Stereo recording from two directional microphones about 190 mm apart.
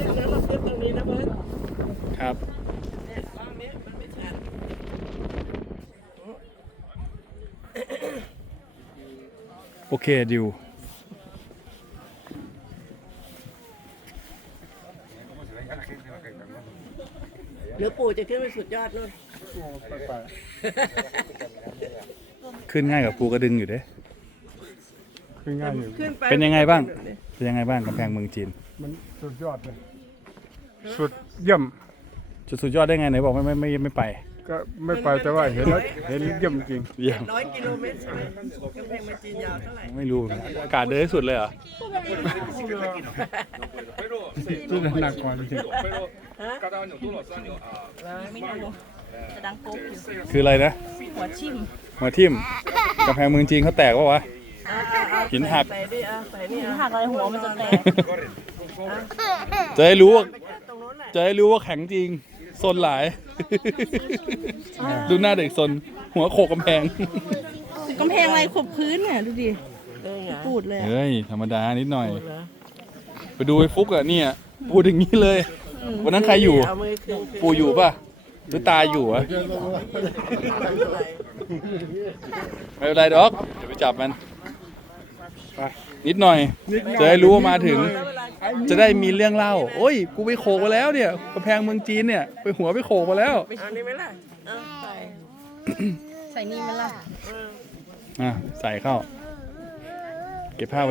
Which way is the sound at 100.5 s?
5° left (ahead or behind).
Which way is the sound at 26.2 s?
5° left (ahead or behind).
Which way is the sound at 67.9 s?
50° right (ahead or behind).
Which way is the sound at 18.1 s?
50° left (ahead or behind).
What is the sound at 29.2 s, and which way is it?
Speech, centre (ahead or behind).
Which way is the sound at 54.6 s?
15° right (ahead or behind).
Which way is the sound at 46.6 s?
45° right (ahead or behind).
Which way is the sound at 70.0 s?
20° right (ahead or behind).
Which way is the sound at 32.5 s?
10° left (ahead or behind).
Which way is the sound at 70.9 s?
Centre (ahead or behind).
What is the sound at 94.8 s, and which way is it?
Music, 20° right (ahead or behind).